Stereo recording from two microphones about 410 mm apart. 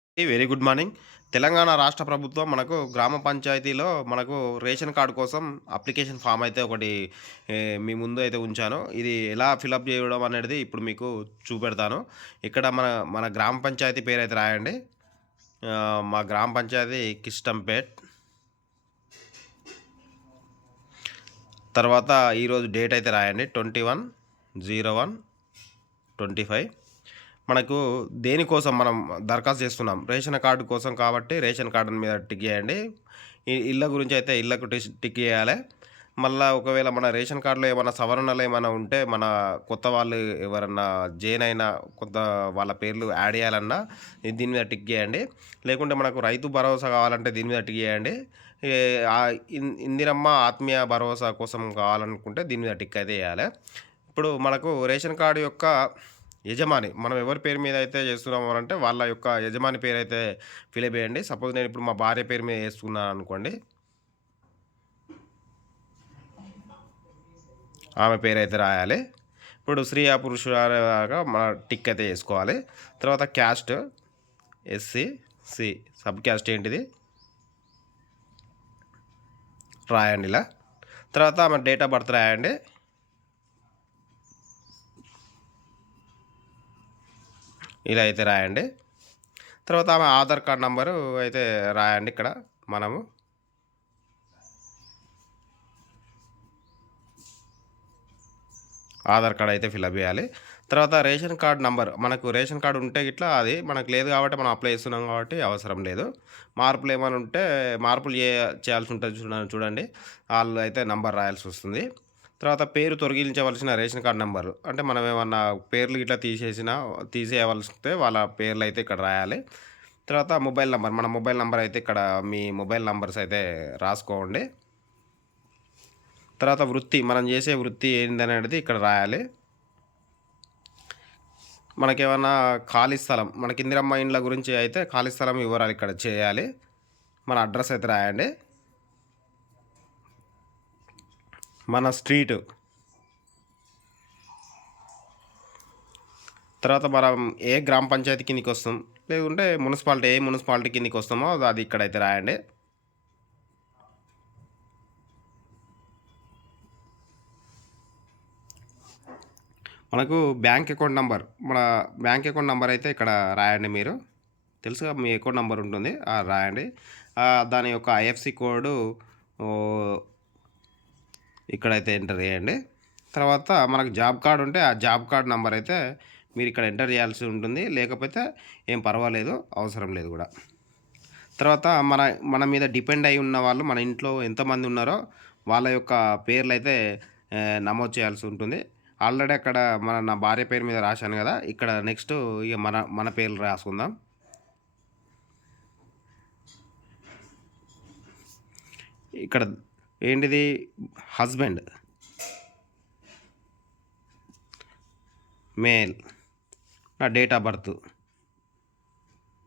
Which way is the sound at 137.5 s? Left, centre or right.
Centre.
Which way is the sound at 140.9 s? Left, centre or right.
Centre.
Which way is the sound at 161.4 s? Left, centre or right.
Centre.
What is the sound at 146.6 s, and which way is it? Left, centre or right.
Speech, centre.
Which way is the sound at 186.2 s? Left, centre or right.
Centre.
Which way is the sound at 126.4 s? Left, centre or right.
Centre.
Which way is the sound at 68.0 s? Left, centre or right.
Centre.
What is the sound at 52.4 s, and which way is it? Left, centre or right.
Speech, centre.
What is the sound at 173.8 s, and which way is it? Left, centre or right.
Speech, centre.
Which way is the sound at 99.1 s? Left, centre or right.
Centre.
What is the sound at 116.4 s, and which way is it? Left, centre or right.
Speech, centre.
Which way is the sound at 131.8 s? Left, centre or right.
Centre.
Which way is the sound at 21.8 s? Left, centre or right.
Centre.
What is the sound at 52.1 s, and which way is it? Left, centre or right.
Speech, centre.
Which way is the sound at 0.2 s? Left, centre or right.
Centre.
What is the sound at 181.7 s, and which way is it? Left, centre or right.
Speech, centre.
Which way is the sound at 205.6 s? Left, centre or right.
Centre.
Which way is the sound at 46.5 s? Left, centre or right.
Centre.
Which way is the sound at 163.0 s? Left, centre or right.
Centre.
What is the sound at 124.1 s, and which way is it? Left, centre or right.
Speech, centre.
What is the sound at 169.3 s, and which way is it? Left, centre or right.
Speech, centre.